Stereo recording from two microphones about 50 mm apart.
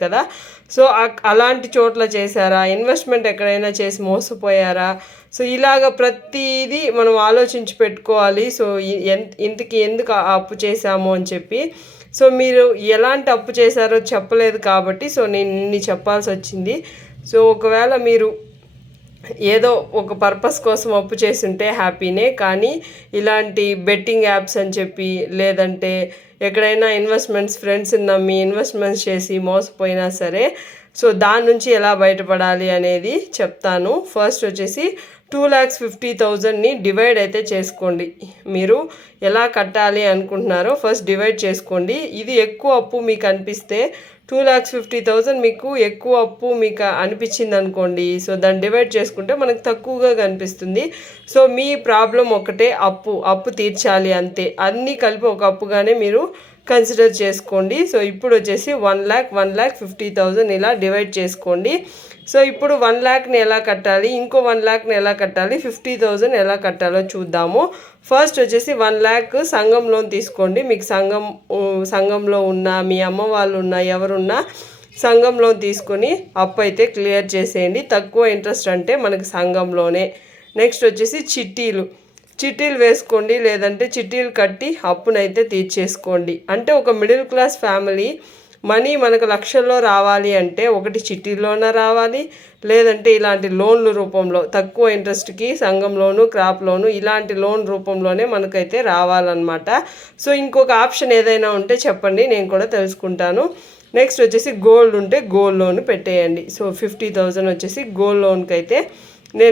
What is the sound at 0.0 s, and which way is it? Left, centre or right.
A woman's voice, right.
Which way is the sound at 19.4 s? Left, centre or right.
Right.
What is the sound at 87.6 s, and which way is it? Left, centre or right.
A man's voice, right.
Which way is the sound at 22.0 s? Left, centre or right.
Right.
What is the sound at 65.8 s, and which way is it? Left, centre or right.
A woman's voice, right.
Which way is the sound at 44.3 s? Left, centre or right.
Right.